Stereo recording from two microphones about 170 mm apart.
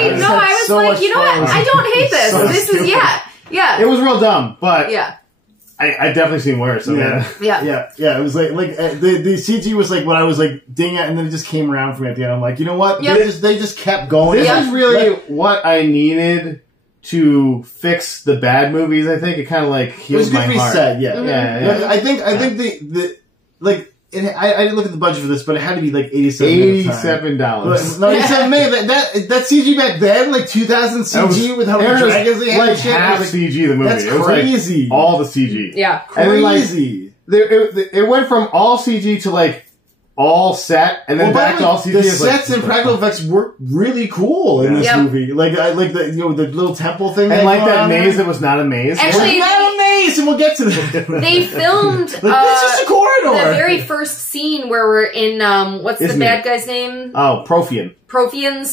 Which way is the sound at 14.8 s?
15° left (ahead or behind).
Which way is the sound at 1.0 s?
Centre (ahead or behind).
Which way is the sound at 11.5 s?
25° right (ahead or behind).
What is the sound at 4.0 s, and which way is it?
Speech, 20° left (ahead or behind).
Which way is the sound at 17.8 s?
20° left (ahead or behind).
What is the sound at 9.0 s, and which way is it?
Speech, 20° right (ahead or behind).